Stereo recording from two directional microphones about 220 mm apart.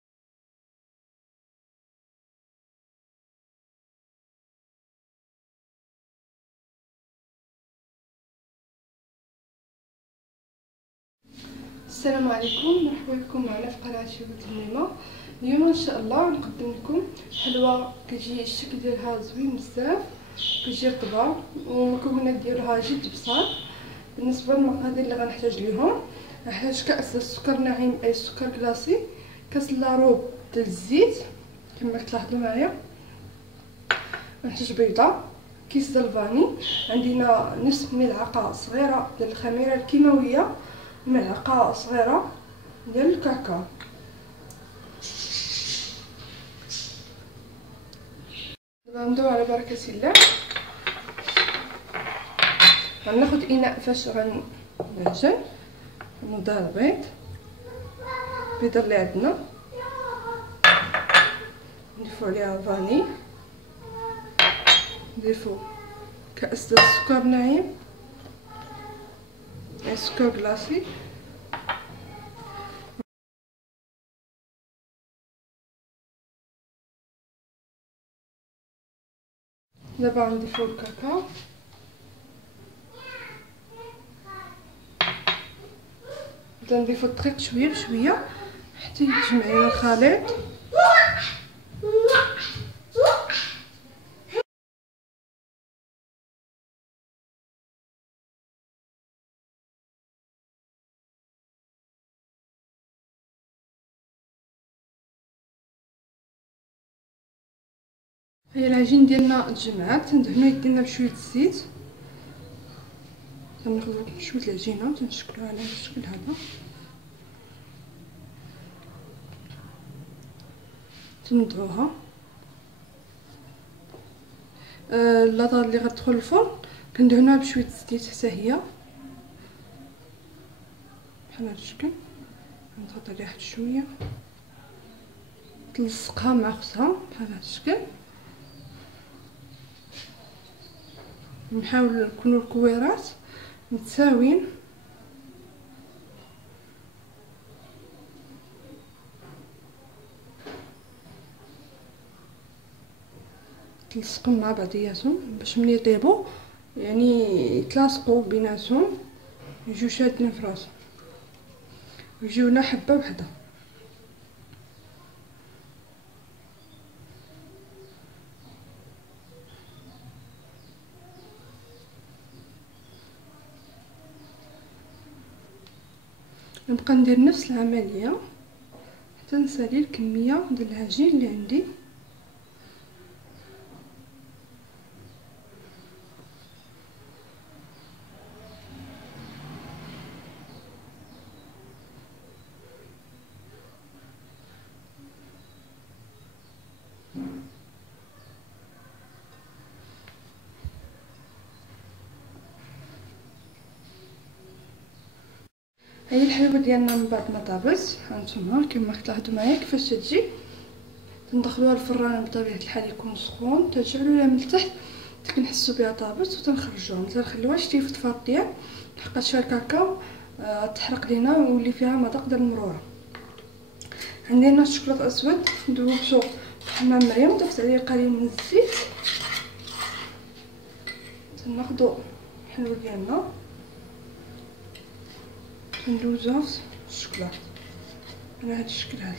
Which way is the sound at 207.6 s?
45° right (ahead or behind).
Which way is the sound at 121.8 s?
50° right (ahead or behind).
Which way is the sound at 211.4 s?
40° right (ahead or behind).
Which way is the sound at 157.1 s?
50° right (ahead or behind).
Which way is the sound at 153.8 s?
45° right (ahead or behind).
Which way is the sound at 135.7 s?
45° right (ahead or behind).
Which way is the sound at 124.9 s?
50° right (ahead or behind).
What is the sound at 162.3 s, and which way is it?
Speech, 45° right (ahead or behind).